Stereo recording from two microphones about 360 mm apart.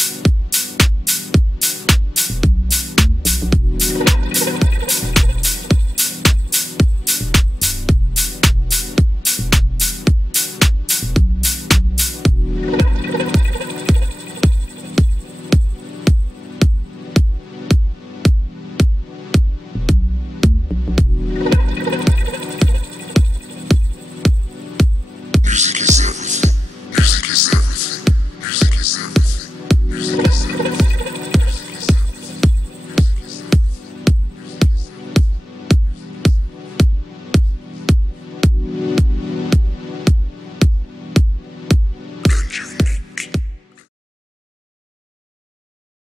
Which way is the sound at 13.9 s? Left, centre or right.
Centre.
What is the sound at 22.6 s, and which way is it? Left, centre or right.
Music, centre.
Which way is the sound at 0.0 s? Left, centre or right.
Centre.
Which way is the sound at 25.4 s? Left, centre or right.
Centre.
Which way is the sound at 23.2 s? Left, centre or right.
Centre.